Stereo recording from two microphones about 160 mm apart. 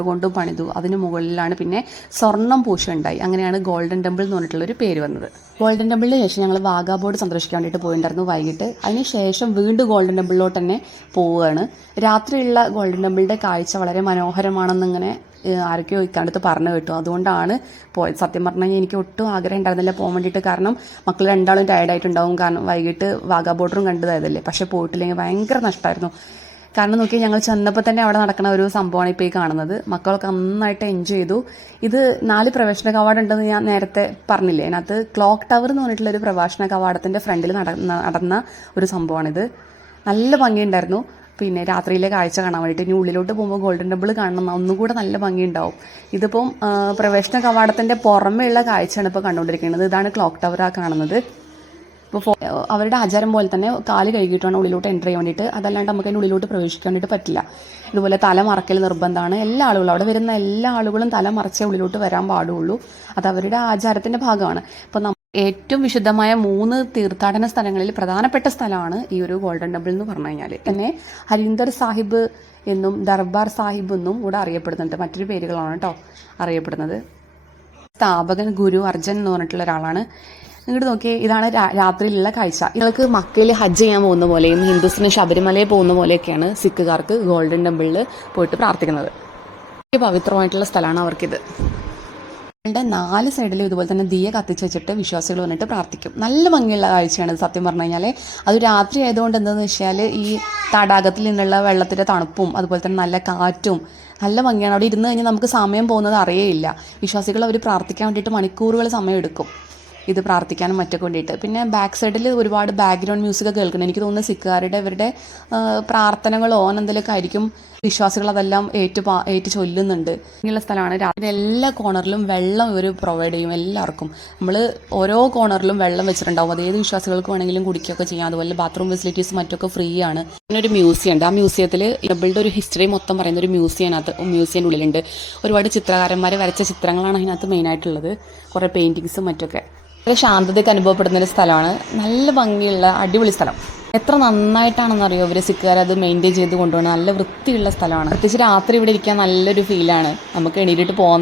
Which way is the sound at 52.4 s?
15° left (ahead or behind).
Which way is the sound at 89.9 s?
30° left (ahead or behind).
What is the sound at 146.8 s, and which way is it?
A woman's voice, 25° left (ahead or behind).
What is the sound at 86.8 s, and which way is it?
A woman's voice, 25° left (ahead or behind).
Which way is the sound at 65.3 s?
Centre (ahead or behind).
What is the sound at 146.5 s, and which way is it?
A woman's voice, 40° left (ahead or behind).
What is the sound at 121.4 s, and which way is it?
A woman's voice, 20° left (ahead or behind).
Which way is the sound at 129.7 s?
25° left (ahead or behind).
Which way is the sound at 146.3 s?
Centre (ahead or behind).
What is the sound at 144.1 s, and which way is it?
A woman's voice, 45° left (ahead or behind).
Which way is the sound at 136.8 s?
35° left (ahead or behind).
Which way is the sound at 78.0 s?
10° left (ahead or behind).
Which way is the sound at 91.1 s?
Centre (ahead or behind).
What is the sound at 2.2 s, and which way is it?
Speech, 20° left (ahead or behind).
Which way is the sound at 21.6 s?
20° left (ahead or behind).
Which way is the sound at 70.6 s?
20° left (ahead or behind).